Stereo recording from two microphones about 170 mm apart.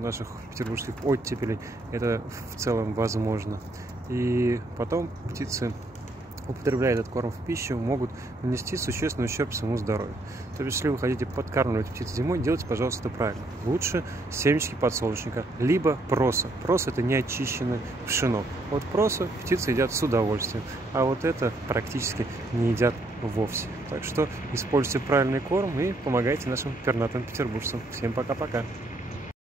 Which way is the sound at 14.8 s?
15° right (ahead or behind).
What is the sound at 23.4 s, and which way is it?
Speech, 15° right (ahead or behind).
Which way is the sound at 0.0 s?
15° right (ahead or behind).